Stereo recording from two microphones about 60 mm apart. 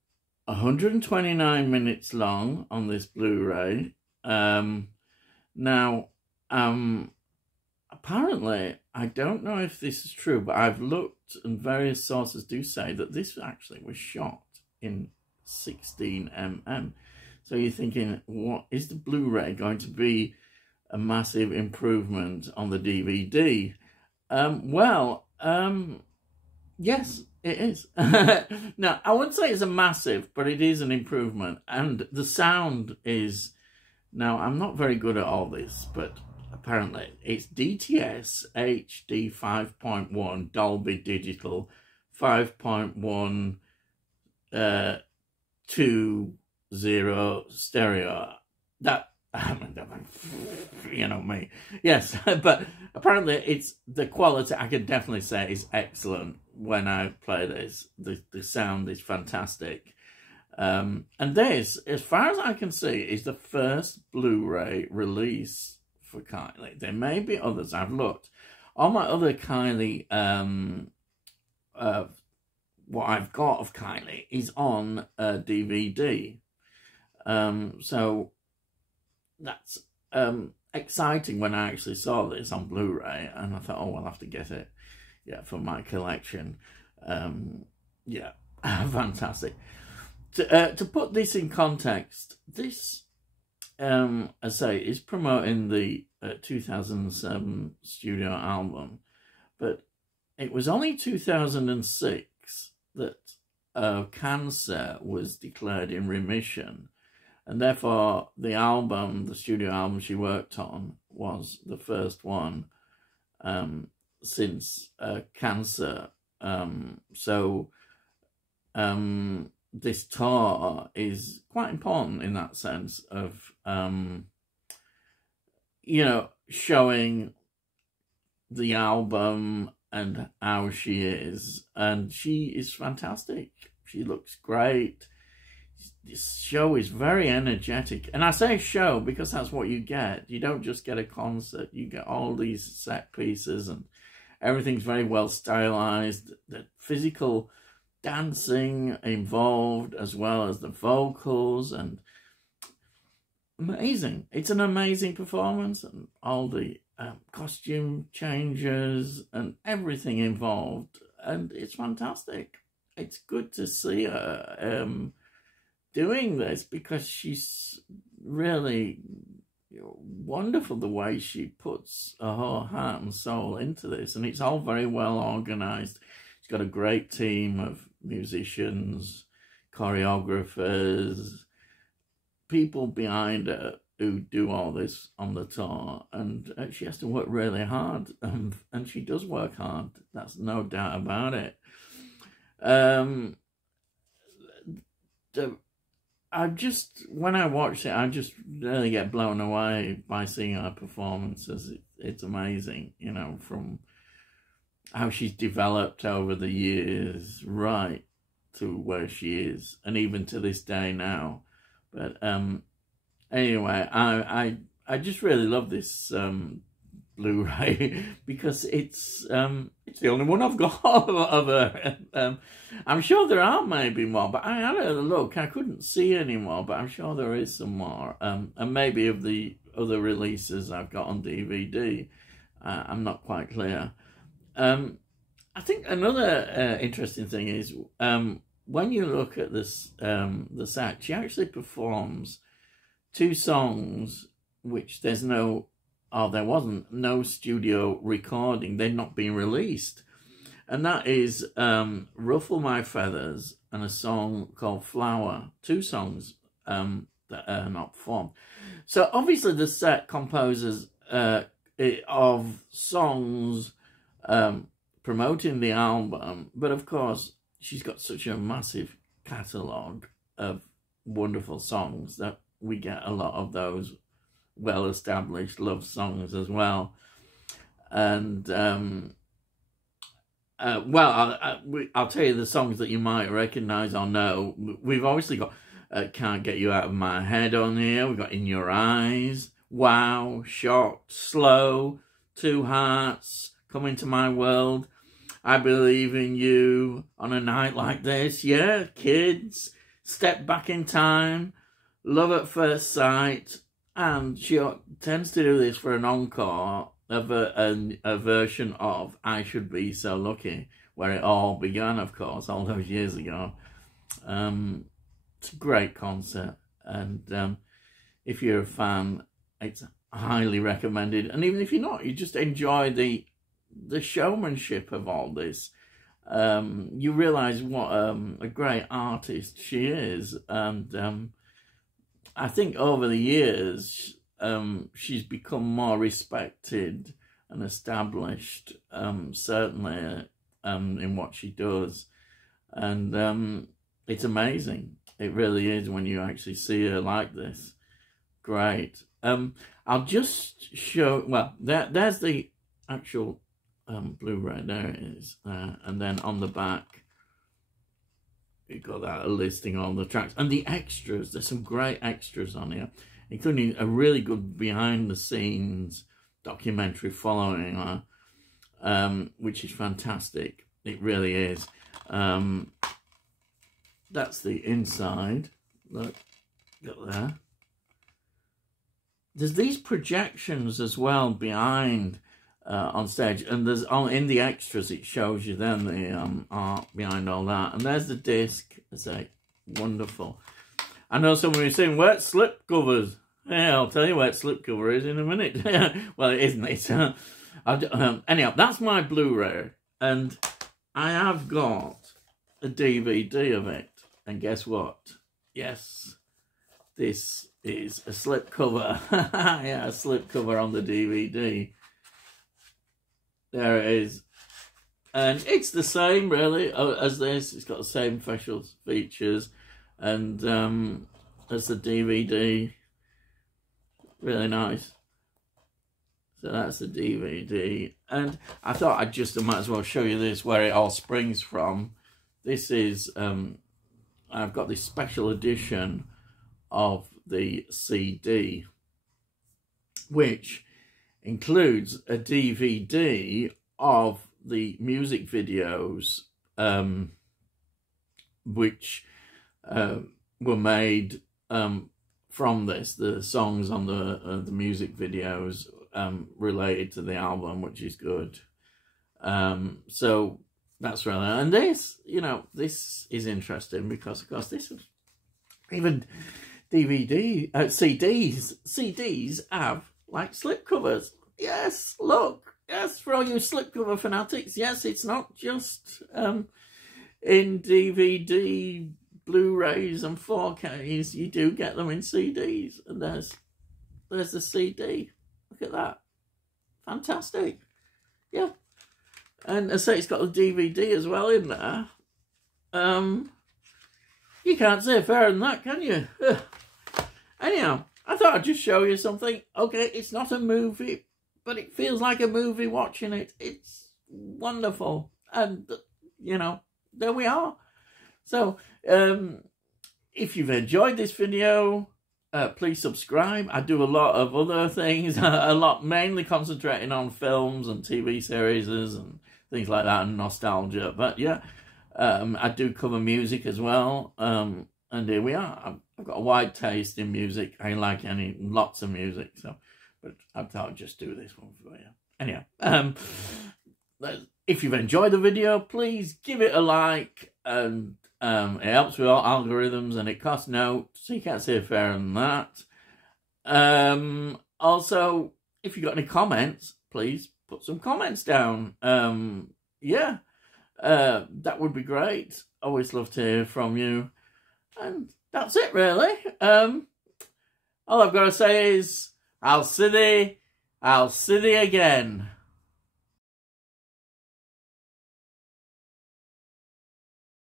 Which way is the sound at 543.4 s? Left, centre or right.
Left.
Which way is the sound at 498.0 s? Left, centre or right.
Left.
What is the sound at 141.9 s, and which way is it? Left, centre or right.
Speech, left.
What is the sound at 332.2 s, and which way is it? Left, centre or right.
Speech, left.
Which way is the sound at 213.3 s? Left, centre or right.
Left.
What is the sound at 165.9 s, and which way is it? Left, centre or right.
Speech, left.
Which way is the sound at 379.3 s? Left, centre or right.
Left.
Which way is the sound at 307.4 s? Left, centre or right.
Left.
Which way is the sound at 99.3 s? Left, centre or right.
Left.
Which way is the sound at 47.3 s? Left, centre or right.
Left.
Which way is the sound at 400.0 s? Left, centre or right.
Centre.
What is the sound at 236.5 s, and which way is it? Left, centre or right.
Speech, left.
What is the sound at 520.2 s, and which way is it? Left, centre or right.
Speech, left.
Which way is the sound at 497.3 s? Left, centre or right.
Centre.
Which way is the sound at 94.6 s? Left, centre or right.
Left.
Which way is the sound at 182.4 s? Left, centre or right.
Left.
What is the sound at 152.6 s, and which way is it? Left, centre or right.
Tick-tock, left.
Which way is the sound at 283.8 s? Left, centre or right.
Left.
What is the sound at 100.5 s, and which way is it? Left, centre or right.
Speech, left.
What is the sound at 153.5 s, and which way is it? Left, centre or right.
Speech, left.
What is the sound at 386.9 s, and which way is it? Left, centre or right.
Speech, centre.